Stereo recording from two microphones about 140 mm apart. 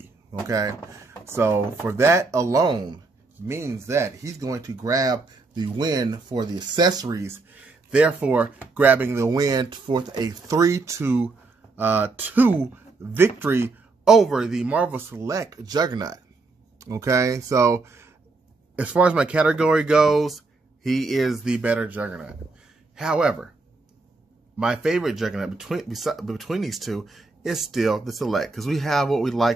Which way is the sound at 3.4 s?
20° right (ahead or behind).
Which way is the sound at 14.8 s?
15° right (ahead or behind).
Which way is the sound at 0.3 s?
25° right (ahead or behind).